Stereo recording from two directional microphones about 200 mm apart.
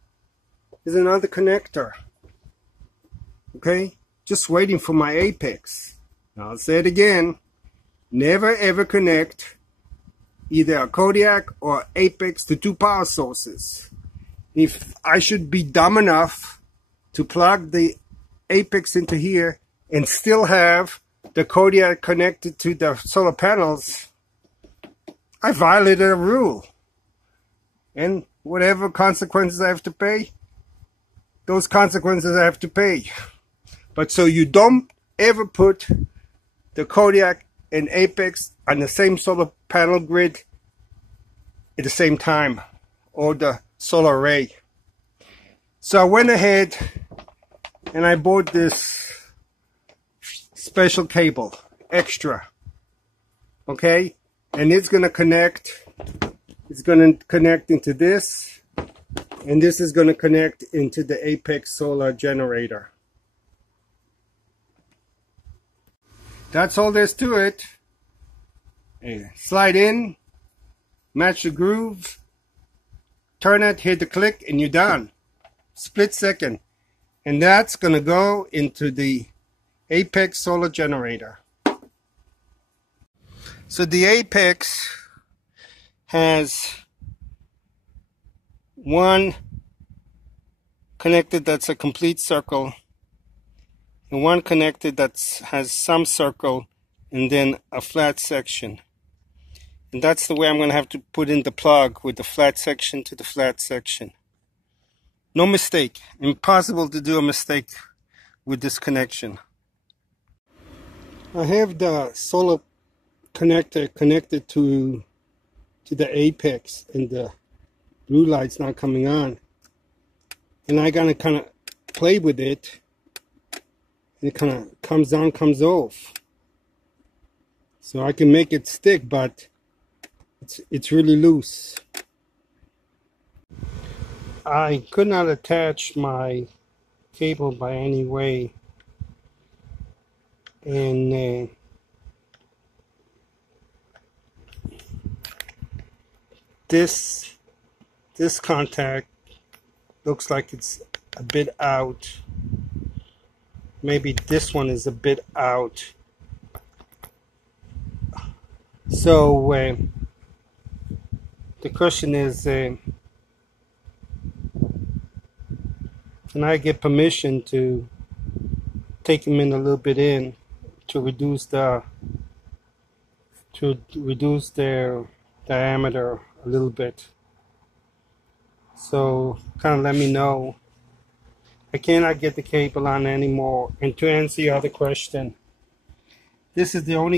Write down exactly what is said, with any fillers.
is another connector. Okay, just waiting for my apex. I'll say it again, never ever connect either a Kodiak or apex to two power sources. If I should be dumb enough to plug the apex into here and still have the Kodiak connected to the solar panels, I violated a rule. And whatever consequences I have to pay, those consequences I have to pay. But so you don't ever put the Kodiak and apex on the same solar panel grid at the same time, or the solar array. So I went ahead and I bought this special cable, extra, okay, and it's going to connect, it's going to connect into this, and this is going to connect into the apex solar generator. That's all there's to it. And slide in, match the groove, turn it, hit the click, and you're done. Split second. And that's going to go into the apex solar generator. So the apex has one connected that's a complete circle, and one connected that has some circle and then a flat section. And that's the way I'm going to have to put in the plug, with the flat section to the flat section. No mistake. Impossible to do a mistake with this connection. I have the solar connector connected to to the apex, and the blue light's not coming on. And I gotta kind of play with it. And it kind of comes on, comes off. So I can make it stick, but it's it's really loose. I could not attach my cable by any way, and uh, this this contact looks like it's a bit out. Maybe this one is a bit out. So uh, the question is, uh, can I get permission to take them in a little bit in to reduce the to reduce their diameter a little bit? So kind of let me know. I cannot get the cable on anymore. And to answer your other question, this is the only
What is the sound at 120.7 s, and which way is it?
Speech, 5° left (ahead or behind).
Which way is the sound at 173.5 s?
Centre (ahead or behind).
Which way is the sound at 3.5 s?
10° left (ahead or behind).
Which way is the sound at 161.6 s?
5° right (ahead or behind).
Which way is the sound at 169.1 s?
Centre (ahead or behind).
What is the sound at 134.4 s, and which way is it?
Speech, centre (ahead or behind).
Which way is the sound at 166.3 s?
Centre (ahead or behind).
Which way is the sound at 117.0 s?
5° left (ahead or behind).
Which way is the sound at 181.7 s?
5° left (ahead or behind).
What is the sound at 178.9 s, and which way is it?
Speech, centre (ahead or behind).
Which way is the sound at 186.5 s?
Centre (ahead or behind).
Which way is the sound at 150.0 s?
Centre (ahead or behind).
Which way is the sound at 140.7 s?
Centre (ahead or behind).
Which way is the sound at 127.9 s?
5° left (ahead or behind).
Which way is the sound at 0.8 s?
10° left (ahead or behind).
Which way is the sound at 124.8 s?
10° left (ahead or behind).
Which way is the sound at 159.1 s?
Centre (ahead or behind).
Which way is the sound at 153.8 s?
Centre (ahead or behind).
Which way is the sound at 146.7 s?
Centre (ahead or behind).